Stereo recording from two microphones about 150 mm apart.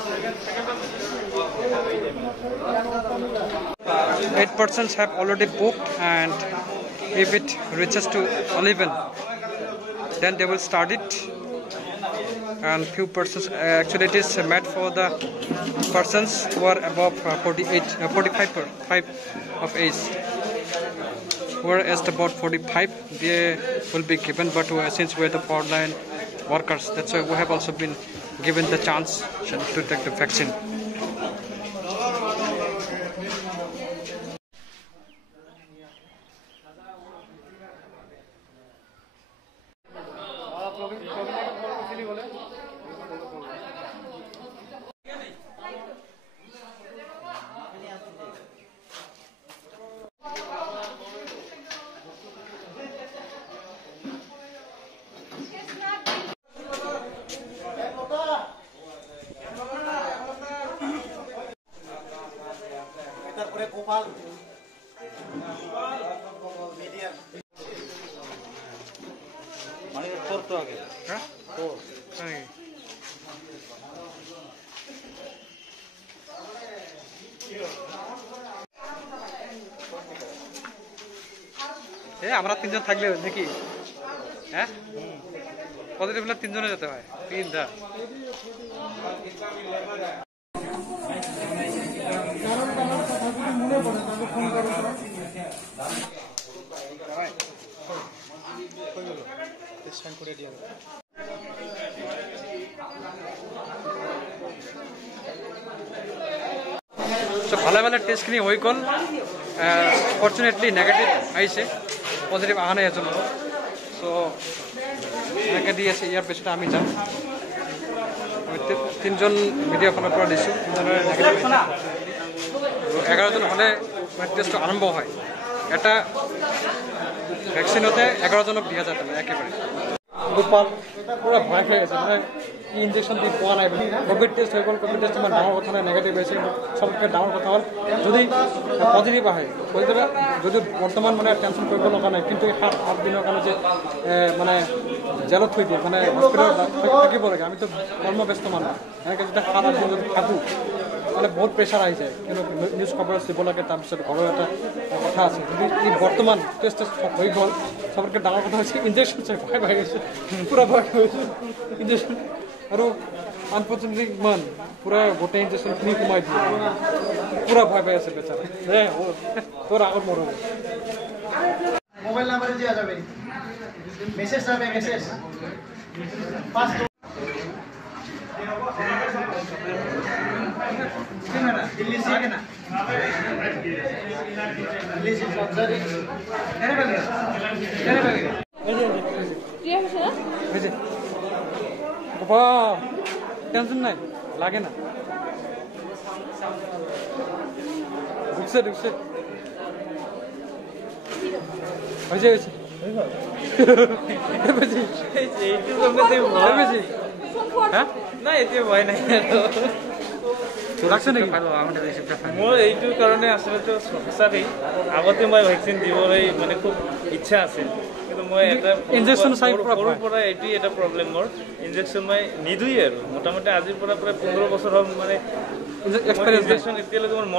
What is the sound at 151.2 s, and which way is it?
A man's voice, 30° right (ahead or behind).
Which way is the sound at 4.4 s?
20° right (ahead or behind).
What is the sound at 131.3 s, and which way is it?
A man's voice, 35° right (ahead or behind).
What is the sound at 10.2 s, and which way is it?
A man's voice, 20° right (ahead or behind).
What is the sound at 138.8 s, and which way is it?
A man's voice, 30° right (ahead or behind).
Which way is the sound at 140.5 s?
25° right (ahead or behind).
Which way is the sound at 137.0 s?
30° right (ahead or behind).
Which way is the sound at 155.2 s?
30° right (ahead or behind).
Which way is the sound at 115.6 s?
5° left (ahead or behind).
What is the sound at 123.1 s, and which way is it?
Speech, centre (ahead or behind).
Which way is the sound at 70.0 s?
40° right (ahead or behind).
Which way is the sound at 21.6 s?
15° right (ahead or behind).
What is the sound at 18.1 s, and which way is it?
A man's voice, 10° right (ahead or behind).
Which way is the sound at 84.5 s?
5° left (ahead or behind).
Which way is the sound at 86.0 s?
5° right (ahead or behind).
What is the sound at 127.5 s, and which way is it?
Speech, centre (ahead or behind).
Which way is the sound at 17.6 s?
30° right (ahead or behind).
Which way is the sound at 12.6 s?
15° right (ahead or behind).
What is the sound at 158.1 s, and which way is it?
Speech, 35° right (ahead or behind).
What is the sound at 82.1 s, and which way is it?
A man's voice, centre (ahead or behind).